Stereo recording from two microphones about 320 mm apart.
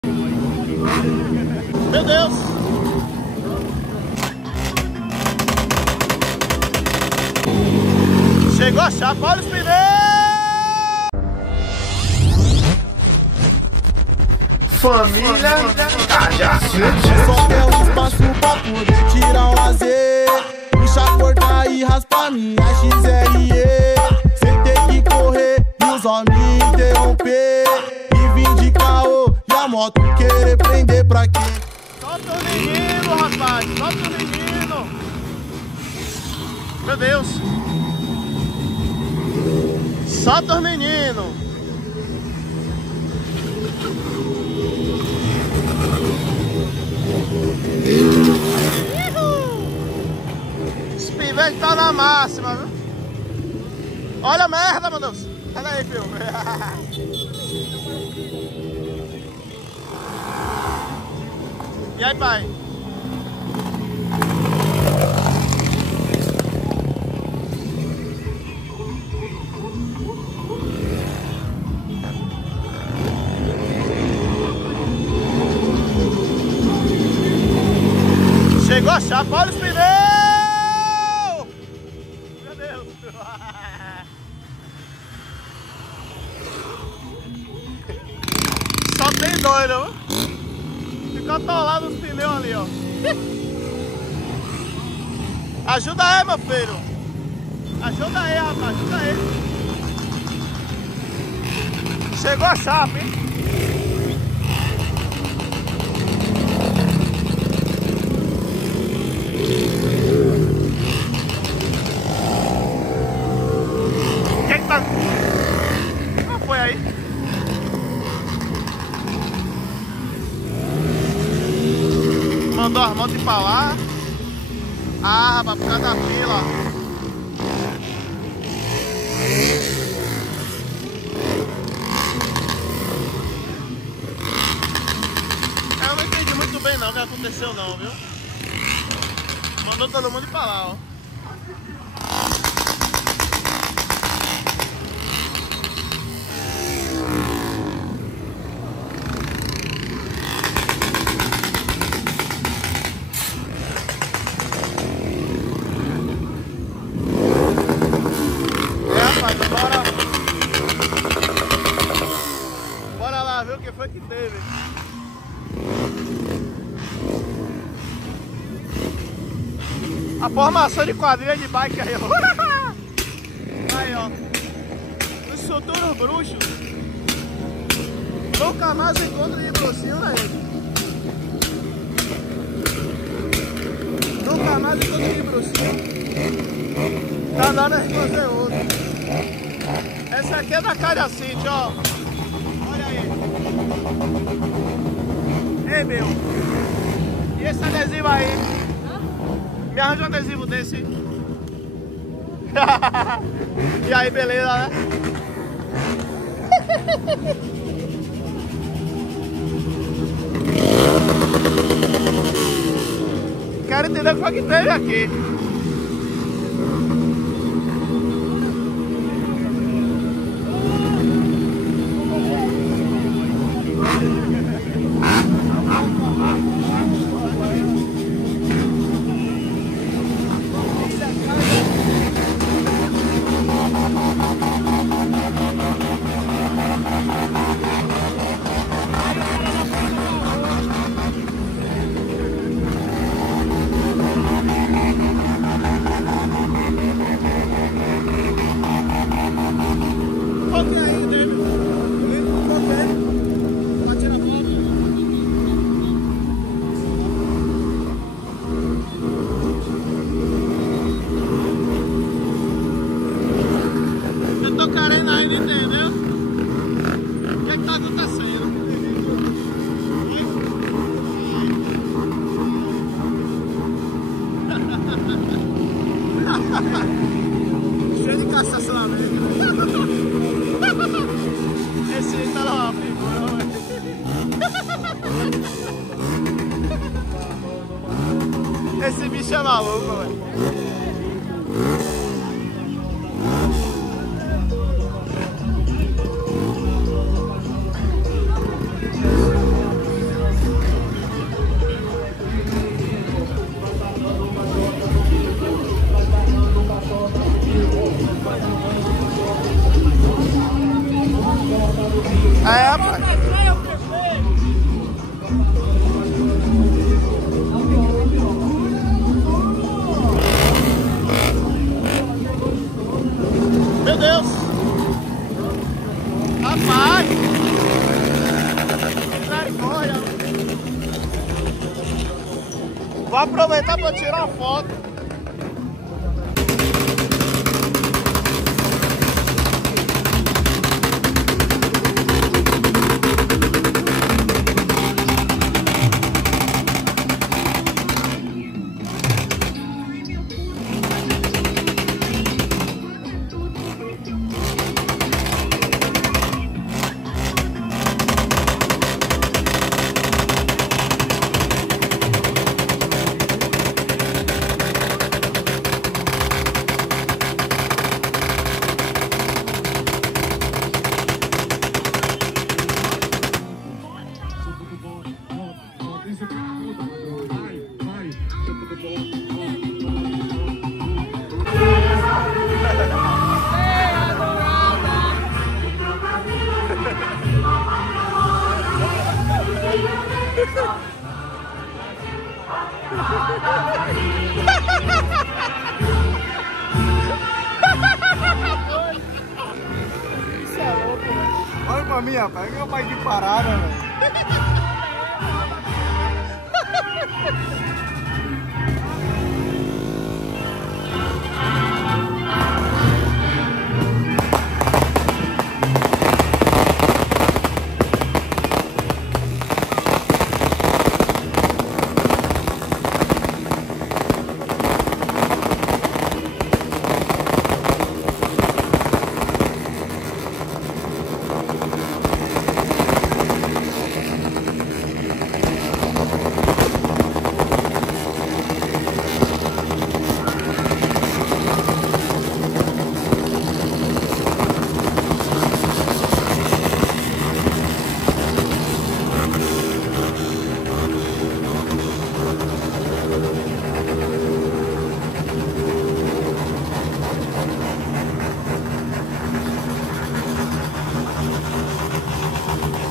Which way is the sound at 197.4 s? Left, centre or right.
Centre.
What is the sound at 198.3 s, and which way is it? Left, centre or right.
Speech, right.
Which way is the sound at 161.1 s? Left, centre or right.
Centre.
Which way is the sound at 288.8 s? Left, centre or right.
Centre.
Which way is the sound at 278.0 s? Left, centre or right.
Centre.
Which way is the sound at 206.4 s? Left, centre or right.
Centre.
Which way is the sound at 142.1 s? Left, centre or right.
Centre.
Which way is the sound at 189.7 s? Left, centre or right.
Right.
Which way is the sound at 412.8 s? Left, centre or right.
Centre.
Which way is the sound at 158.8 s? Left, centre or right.
Centre.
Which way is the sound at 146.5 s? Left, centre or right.
Left.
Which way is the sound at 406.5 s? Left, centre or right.
Centre.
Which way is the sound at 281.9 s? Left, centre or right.
Centre.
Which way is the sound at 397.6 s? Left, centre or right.
Centre.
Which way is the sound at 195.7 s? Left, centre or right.
Centre.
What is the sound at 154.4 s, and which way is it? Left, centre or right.
Chainsaw, centre.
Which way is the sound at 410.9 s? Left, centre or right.
Centre.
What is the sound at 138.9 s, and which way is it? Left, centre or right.
Vehicle, centre.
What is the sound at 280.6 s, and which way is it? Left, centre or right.
Music, centre.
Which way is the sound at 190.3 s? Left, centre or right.
Centre.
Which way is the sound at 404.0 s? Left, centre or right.
Left.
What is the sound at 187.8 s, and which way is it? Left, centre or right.
Speech, right.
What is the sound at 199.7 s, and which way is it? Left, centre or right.
Speech, centre.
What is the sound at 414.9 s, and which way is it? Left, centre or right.
Music, centre.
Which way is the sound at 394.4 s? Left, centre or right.
Centre.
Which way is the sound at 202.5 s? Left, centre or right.
Centre.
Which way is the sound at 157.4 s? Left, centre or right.
Centre.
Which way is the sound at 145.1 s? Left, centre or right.
Centre.